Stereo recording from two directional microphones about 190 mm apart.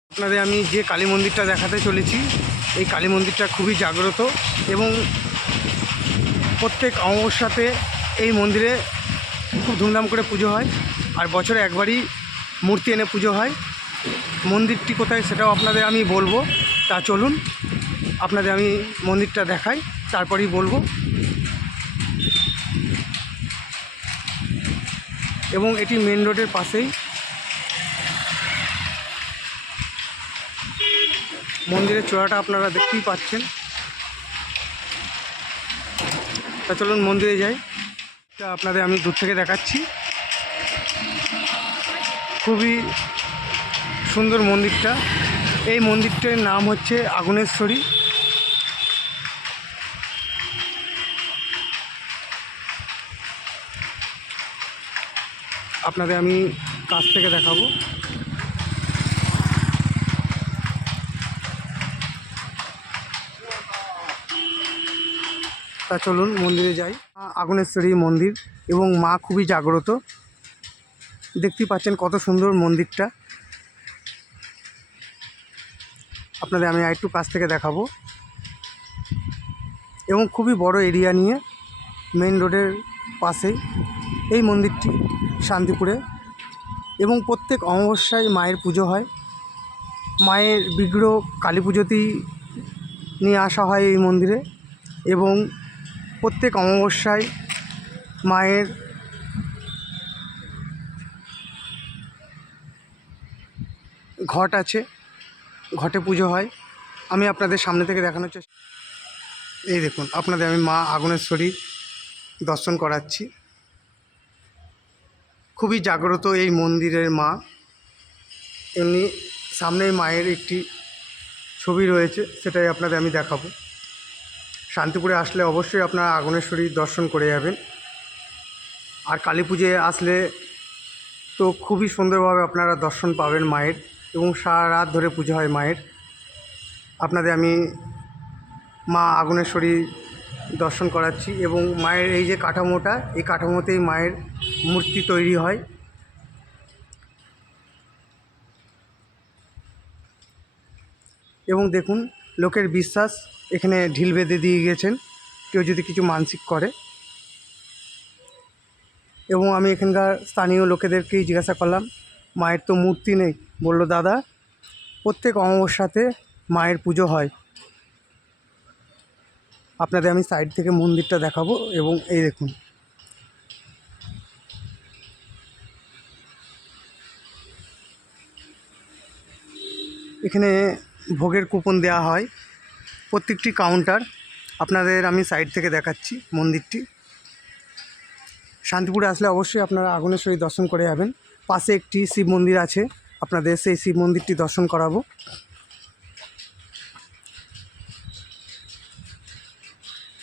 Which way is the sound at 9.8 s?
10° left (ahead or behind).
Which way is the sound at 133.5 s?
10° left (ahead or behind).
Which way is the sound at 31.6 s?
15° left (ahead or behind).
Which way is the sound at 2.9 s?
10° left (ahead or behind).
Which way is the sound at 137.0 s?
Centre (ahead or behind).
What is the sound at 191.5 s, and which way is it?
Speech, 15° left (ahead or behind).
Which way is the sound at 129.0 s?
10° left (ahead or behind).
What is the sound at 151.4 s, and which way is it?
Speech, 10° left (ahead or behind).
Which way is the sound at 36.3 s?
25° left (ahead or behind).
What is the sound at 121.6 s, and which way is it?
Speech, 5° left (ahead or behind).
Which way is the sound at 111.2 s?
5° left (ahead or behind).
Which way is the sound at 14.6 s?
Centre (ahead or behind).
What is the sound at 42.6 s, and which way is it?
Speech, 10° left (ahead or behind).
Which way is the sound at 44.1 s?
10° left (ahead or behind).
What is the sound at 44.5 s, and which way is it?
Speech, 15° left (ahead or behind).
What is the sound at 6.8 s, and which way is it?
Speech, 5° left (ahead or behind).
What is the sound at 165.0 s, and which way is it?
Speech, 15° left (ahead or behind).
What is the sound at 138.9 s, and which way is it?
Speech, centre (ahead or behind).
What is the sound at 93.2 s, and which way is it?
Speech, 10° left (ahead or behind).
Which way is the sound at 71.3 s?
10° left (ahead or behind).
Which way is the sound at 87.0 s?
20° left (ahead or behind).